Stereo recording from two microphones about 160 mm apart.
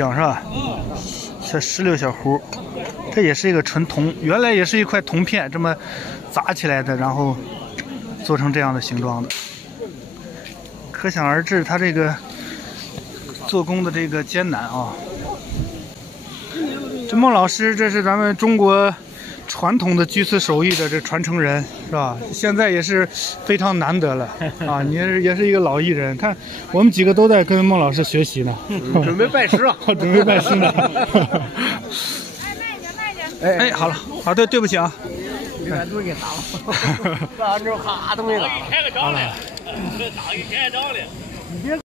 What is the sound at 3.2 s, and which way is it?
Speech, 10° right (ahead or behind).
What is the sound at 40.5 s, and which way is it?
Speech, 70° right (ahead or behind).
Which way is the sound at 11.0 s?
5° right (ahead or behind).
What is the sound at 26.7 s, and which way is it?
Speech, 55° right (ahead or behind).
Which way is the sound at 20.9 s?
10° right (ahead or behind).